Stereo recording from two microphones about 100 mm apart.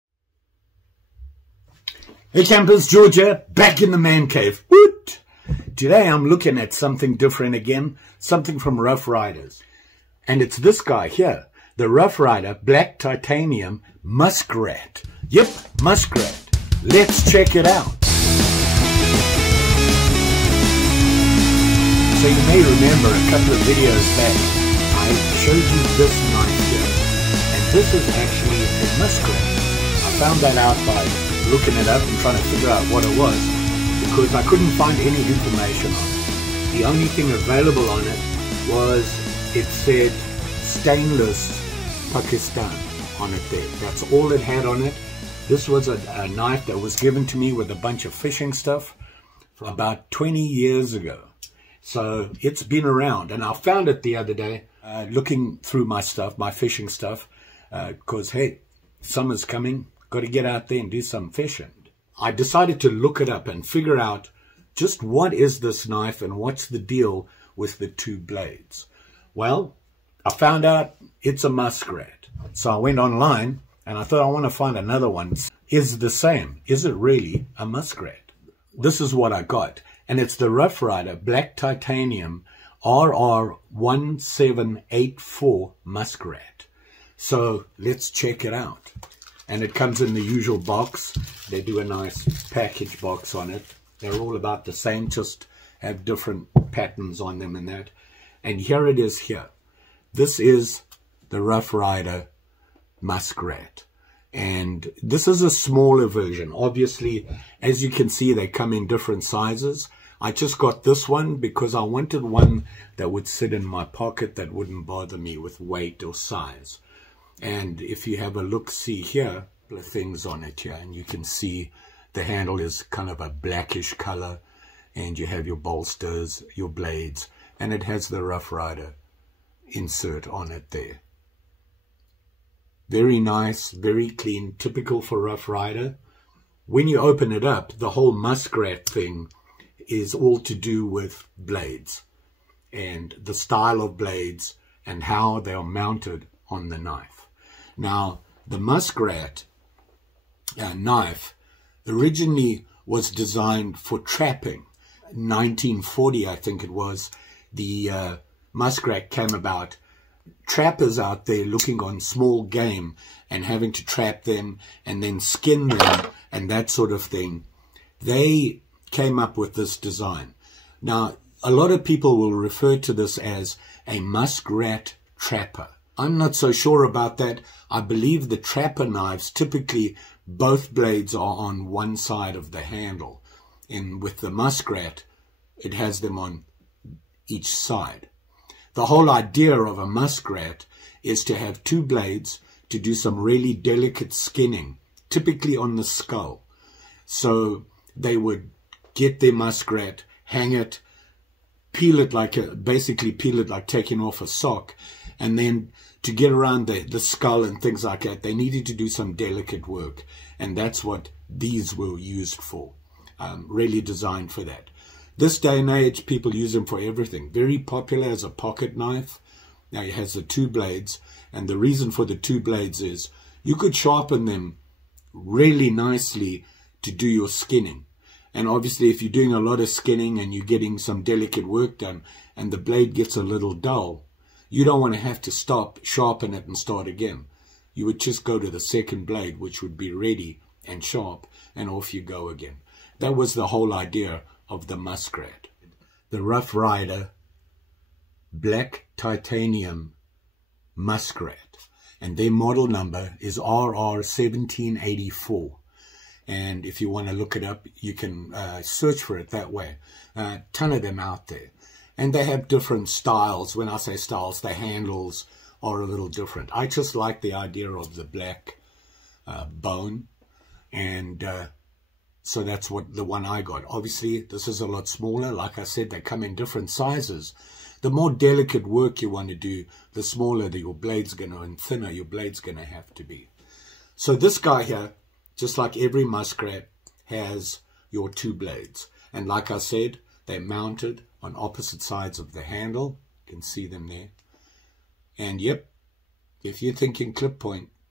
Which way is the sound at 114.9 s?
30° left (ahead or behind).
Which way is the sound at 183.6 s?
45° left (ahead or behind).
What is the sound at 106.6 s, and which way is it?
Speech, 10° left (ahead or behind).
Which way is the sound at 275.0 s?
40° left (ahead or behind).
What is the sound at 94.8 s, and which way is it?
Speech, 30° left (ahead or behind).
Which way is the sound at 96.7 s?
15° left (ahead or behind).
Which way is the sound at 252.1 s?
40° left (ahead or behind).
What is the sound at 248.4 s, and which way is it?
Speech, 30° left (ahead or behind).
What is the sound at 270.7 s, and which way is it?
Speech, 25° left (ahead or behind).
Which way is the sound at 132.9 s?
40° left (ahead or behind).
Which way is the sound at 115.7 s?
20° left (ahead or behind).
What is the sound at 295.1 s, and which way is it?
Speech, 50° left (ahead or behind).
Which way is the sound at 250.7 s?
35° left (ahead or behind).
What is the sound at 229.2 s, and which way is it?
Speech, 50° left (ahead or behind).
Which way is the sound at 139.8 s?
25° left (ahead or behind).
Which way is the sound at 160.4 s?
35° left (ahead or behind).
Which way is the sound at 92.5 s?
25° left (ahead or behind).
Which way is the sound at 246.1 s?
35° left (ahead or behind).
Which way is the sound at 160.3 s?
20° left (ahead or behind).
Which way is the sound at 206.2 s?
50° left (ahead or behind).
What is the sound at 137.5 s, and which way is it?
Speech, 15° left (ahead or behind).